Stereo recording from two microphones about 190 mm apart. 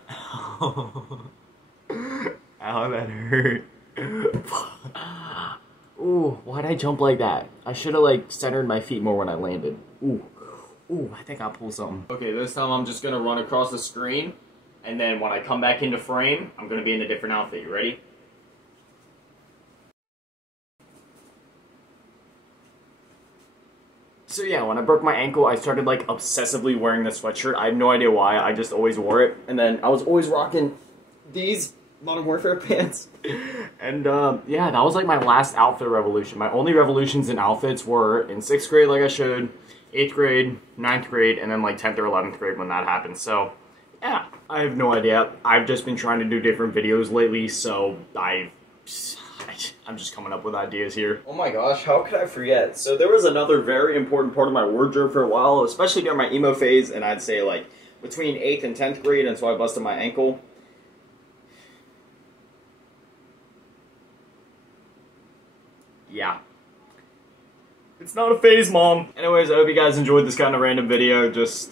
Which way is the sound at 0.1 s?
Centre (ahead or behind).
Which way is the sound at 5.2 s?
10° left (ahead or behind).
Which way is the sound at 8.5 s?
25° left (ahead or behind).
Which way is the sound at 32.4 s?
20° left (ahead or behind).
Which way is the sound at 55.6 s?
Centre (ahead or behind).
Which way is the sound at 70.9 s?
Centre (ahead or behind).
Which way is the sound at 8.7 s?
10° left (ahead or behind).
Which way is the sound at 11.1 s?
5° left (ahead or behind).